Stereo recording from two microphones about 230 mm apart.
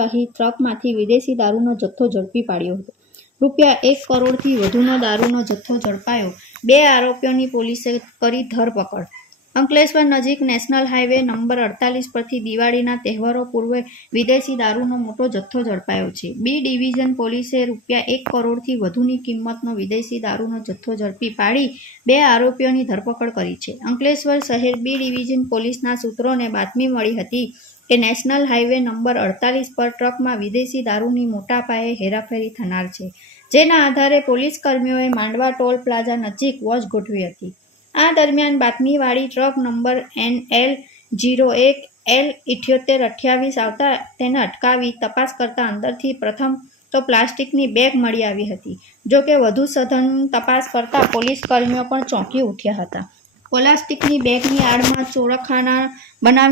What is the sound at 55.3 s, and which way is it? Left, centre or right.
Speech, right.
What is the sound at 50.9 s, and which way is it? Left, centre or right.
Speech, centre.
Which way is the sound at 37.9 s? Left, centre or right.
Left.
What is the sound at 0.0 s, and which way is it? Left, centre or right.
Speech, right.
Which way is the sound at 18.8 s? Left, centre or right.
Left.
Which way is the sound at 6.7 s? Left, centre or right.
Left.